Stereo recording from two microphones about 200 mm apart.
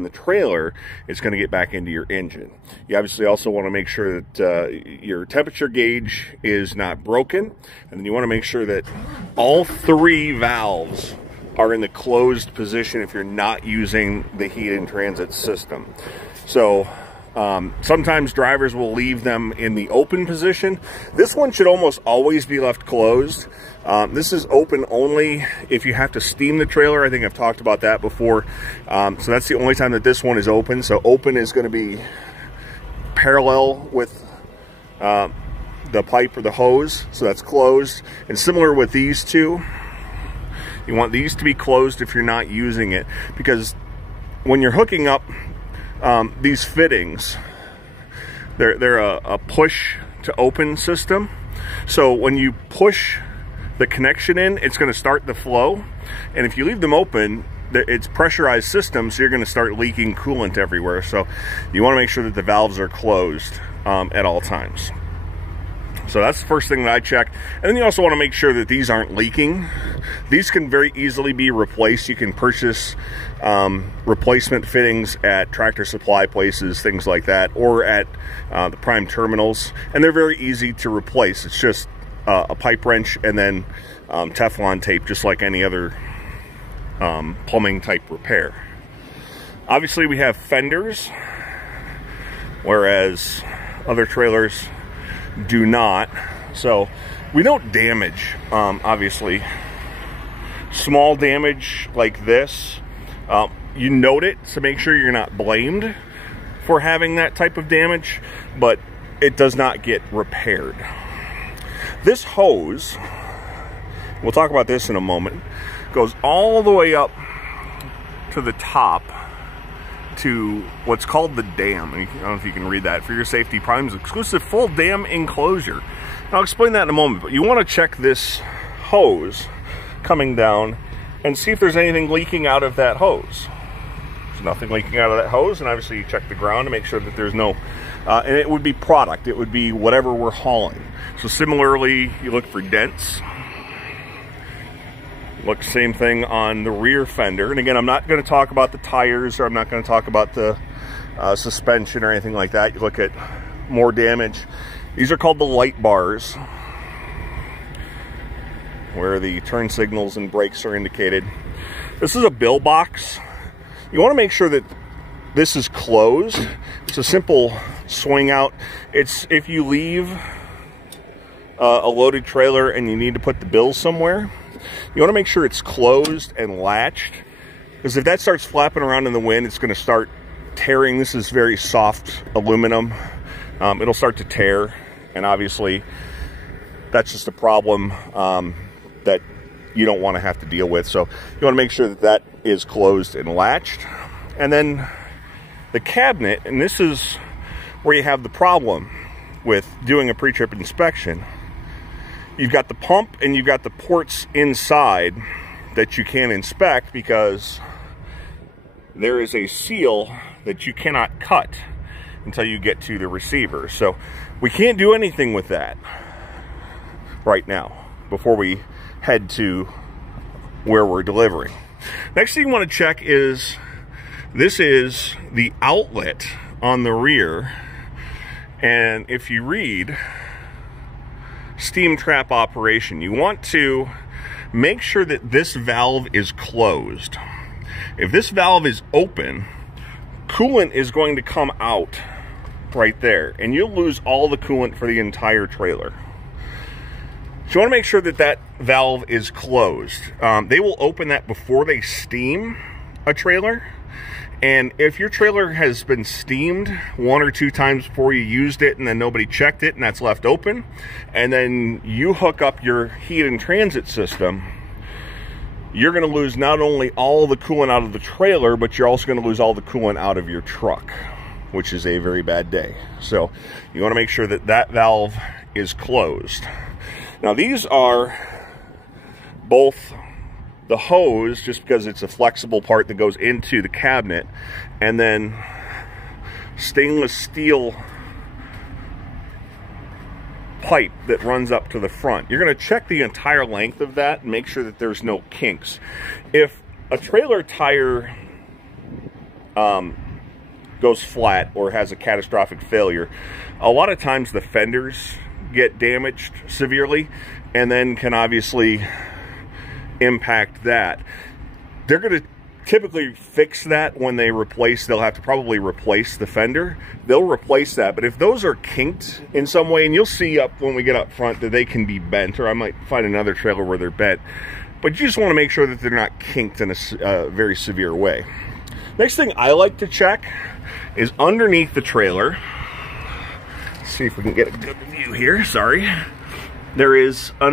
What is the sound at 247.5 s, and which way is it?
Speech, 10° right (ahead or behind).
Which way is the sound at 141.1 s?
10° right (ahead or behind).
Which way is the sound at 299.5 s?
10° right (ahead or behind).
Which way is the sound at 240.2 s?
30° right (ahead or behind).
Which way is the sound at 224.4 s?
Centre (ahead or behind).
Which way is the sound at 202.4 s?
15° right (ahead or behind).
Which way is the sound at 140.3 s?
25° right (ahead or behind).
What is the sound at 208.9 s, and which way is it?
Speech, 10° right (ahead or behind).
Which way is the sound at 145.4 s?
10° right (ahead or behind).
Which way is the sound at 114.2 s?
15° right (ahead or behind).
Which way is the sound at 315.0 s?
15° right (ahead or behind).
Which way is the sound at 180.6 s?
15° right (ahead or behind).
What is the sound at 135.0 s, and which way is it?
Speech, 5° right (ahead or behind).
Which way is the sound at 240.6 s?
10° right (ahead or behind).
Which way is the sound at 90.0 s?
10° right (ahead or behind).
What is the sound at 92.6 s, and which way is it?
Speech, 10° right (ahead or behind).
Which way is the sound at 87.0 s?
10° right (ahead or behind).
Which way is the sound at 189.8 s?
15° right (ahead or behind).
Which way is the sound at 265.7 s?
10° right (ahead or behind).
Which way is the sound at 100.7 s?
10° right (ahead or behind).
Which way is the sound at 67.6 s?
10° right (ahead or behind).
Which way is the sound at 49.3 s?
5° right (ahead or behind).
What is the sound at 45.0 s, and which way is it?
Speech, 15° right (ahead or behind).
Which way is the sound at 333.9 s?
10° right (ahead or behind).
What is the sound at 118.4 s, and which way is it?
Speech, 10° right (ahead or behind).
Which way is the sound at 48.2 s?
15° right (ahead or behind).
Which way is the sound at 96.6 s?
25° right (ahead or behind).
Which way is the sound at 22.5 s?
10° right (ahead or behind).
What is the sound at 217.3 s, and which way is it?
Speech, 15° right (ahead or behind).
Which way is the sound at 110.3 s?
10° right (ahead or behind).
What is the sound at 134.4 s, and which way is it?
Speech, 10° right (ahead or behind).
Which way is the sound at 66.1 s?
10° right (ahead or behind).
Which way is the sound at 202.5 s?
15° right (ahead or behind).